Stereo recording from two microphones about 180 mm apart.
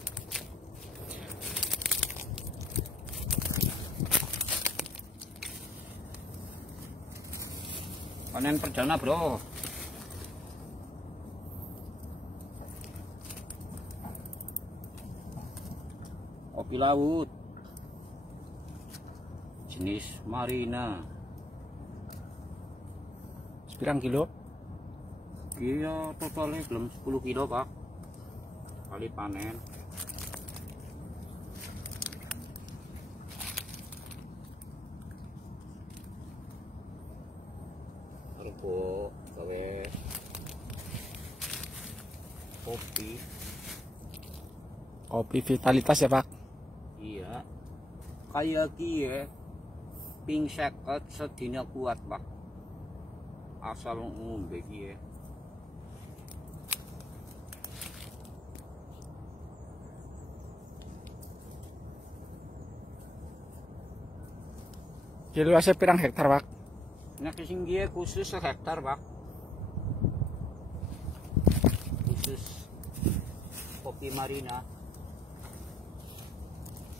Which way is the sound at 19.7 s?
10° right (ahead or behind).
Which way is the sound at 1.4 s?
Centre (ahead or behind).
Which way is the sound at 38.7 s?
50° right (ahead or behind).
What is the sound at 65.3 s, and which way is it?
Speech, centre (ahead or behind).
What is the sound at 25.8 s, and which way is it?
Speech, 10° right (ahead or behind).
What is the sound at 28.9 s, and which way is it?
Speech, 5° right (ahead or behind).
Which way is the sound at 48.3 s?
15° left (ahead or behind).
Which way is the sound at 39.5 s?
40° right (ahead or behind).